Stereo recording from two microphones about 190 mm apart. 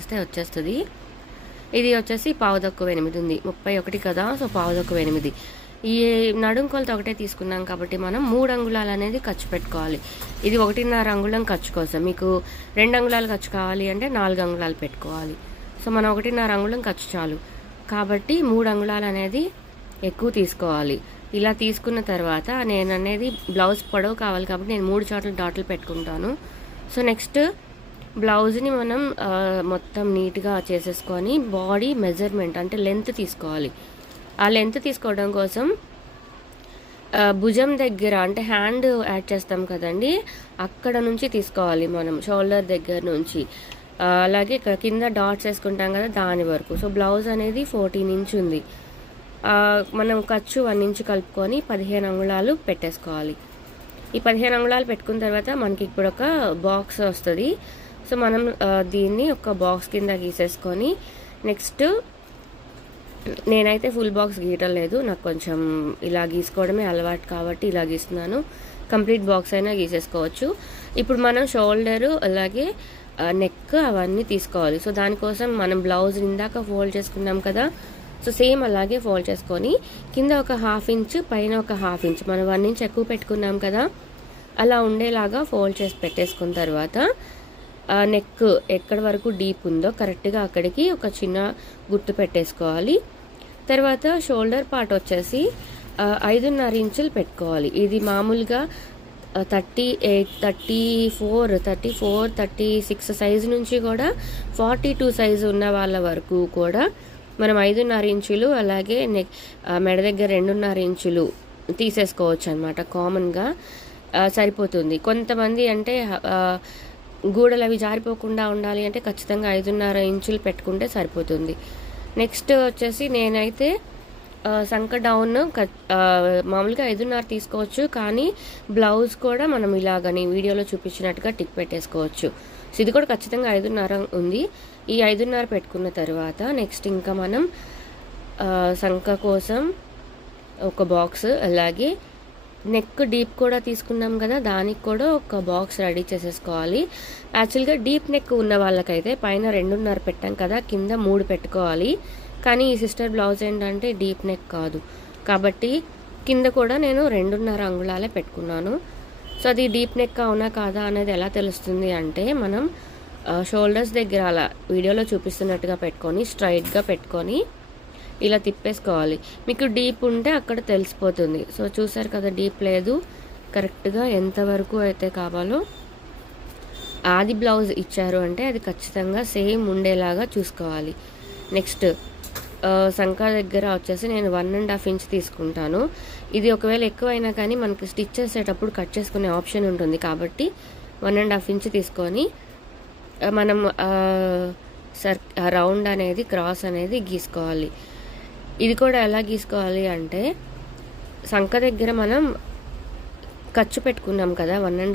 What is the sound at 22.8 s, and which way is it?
A woman's voice, 5° left (ahead or behind).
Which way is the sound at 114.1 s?
5° left (ahead or behind).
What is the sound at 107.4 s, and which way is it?
Speech, centre (ahead or behind).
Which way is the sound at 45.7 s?
10° left (ahead or behind).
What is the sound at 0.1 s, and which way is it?
A woman's voice, 5° left (ahead or behind).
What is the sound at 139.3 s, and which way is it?
Speech, 30° left (ahead or behind).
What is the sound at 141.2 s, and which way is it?
A woman's voice, 5° left (ahead or behind).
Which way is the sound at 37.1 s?
Centre (ahead or behind).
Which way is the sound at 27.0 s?
5° left (ahead or behind).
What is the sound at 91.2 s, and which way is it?
Speech, 5° left (ahead or behind).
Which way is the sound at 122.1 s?
Centre (ahead or behind).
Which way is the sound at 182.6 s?
5° left (ahead or behind).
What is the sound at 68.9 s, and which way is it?
Speech, 5° left (ahead or behind).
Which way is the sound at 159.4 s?
Centre (ahead or behind).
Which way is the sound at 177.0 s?
5° left (ahead or behind).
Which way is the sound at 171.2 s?
25° left (ahead or behind).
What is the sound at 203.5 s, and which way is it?
Speech, centre (ahead or behind).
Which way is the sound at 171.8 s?
5° left (ahead or behind).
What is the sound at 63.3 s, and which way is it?
Speech, 10° left (ahead or behind).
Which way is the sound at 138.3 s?
5° left (ahead or behind).